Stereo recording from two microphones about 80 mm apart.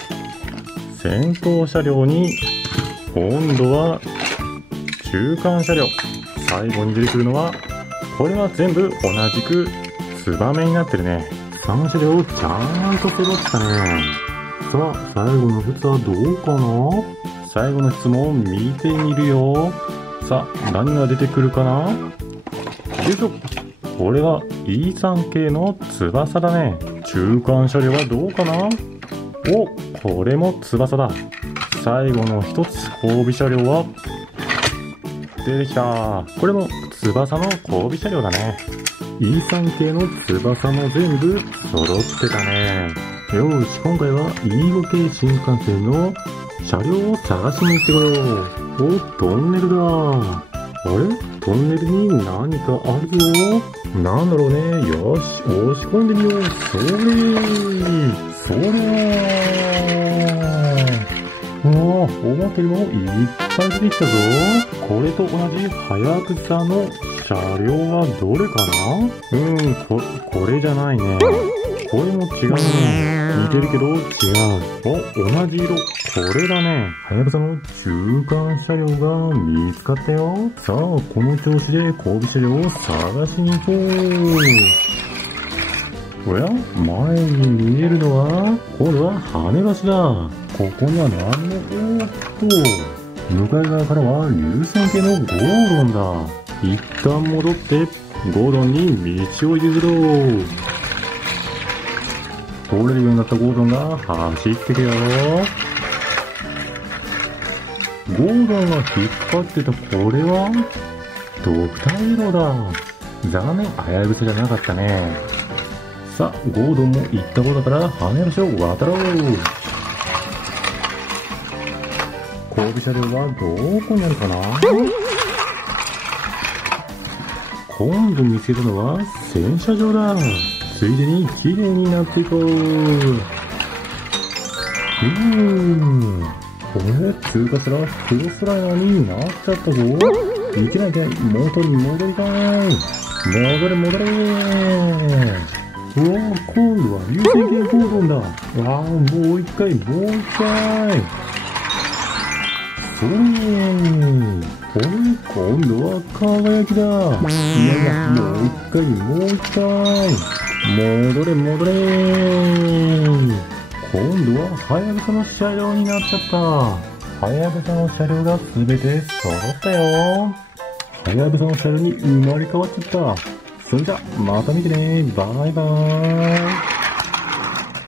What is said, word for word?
先頭車両に今度は中間車両、最後に出てくるのはこれは全部同じくツバメになってるね。さん車両ちゃんと揃ったね。さあ最後のふつはどうかな。最後の質問見てみるよ。さあ何が出てくるかな。よいしょ、これは イースリー 系の翼だね。中間車両はどうかな。お、これも翼だ。最後の一つ後尾車両は出てきた。これも翼の後尾車両だね。イースリー 系の翼も全部揃ってたね。よし、今回は イーご 系新幹線の車両を探しに行ってこよう。お、トンネルだ。あれ、トンネルに何かあるぞ。なんだろうね。よし、押し込んでみよう。それーそれー。おー、思ったよりもいっぱい出てきたぞ。これと同じはやぶさの車両はどれかな。うーん、こ、これじゃないね。これも違うね。似てるけど違う。お、同じ色。これだね。はやぶさの中間車両が見つかったよ。さあ、この調子で後尾車両を探しに行こう。おや、前に見えるのは、今度は跳ね橋だ。ここには何の、おーっと、向かい側からは流線形のゴードンだ。一旦戻って、ゴードンに道を譲ろう。通れるようになったゴードンが走ってくよ。ゴードンが引っ張ってたこれはドクターイエローだ。残念、はやぶさじゃなかったね。さあ、ゴードンも行った方だから跳ね橋を渡ろう。後尾車両はどこにあるかな。今度見つけたのは洗車場だ。ついでに綺麗になっていこう。うーん、これ通過したらクロスライナーになっちゃったぞ。いけないいけない、元に戻りたい。戻れ戻れ。うわぁ、今度は流星系ゴードンだ。わぁ、もう一回もう一回。そうー。これ今度は輝きだ。いやいや、もう一回もう一回。戻れ戻れ。今度ははやぶさの車両になっちゃった。はやぶさの車両がすべて揃ったよ。はやぶさの車両に生まれ変わっちゃった。それじゃまた見てね。バイバーイ。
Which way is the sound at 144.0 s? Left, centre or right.
Right.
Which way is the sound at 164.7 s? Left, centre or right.
Left.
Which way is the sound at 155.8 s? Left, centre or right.
Left.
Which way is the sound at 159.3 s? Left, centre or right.
Left.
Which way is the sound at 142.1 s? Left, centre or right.
Left.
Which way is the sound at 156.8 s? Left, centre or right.
Left.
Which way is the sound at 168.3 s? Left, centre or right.
Left.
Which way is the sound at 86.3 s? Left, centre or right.
Left.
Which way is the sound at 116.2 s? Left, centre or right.
Centre.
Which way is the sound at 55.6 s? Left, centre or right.
Left.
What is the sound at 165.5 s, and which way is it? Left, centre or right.
Speech, left.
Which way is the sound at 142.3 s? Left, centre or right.
Left.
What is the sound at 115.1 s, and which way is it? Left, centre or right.
Music, left.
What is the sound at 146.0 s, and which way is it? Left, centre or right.
Speech, centre.